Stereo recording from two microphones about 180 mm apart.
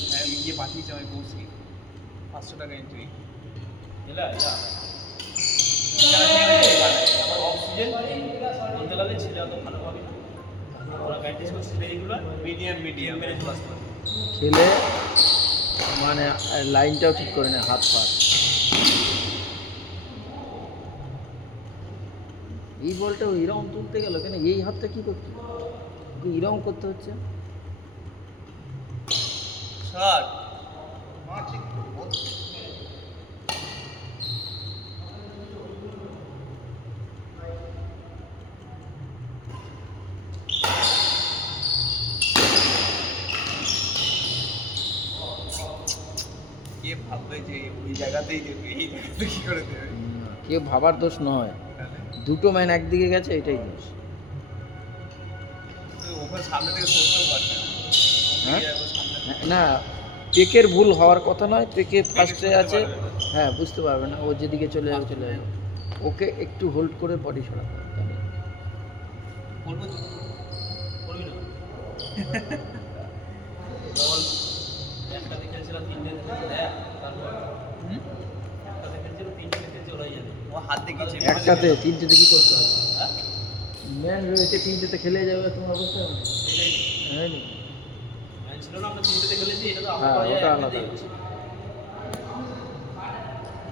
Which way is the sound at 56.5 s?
10° right (ahead or behind).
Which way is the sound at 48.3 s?
15° right (ahead or behind).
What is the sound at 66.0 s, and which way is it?
Speech, 60° left (ahead or behind).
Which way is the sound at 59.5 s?
60° left (ahead or behind).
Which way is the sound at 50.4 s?
60° left (ahead or behind).